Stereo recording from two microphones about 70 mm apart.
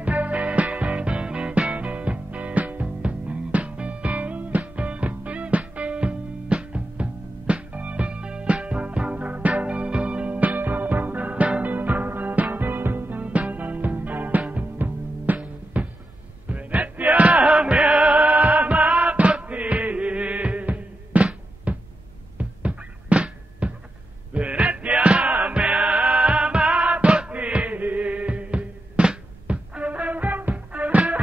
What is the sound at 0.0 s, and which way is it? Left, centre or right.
Music, right.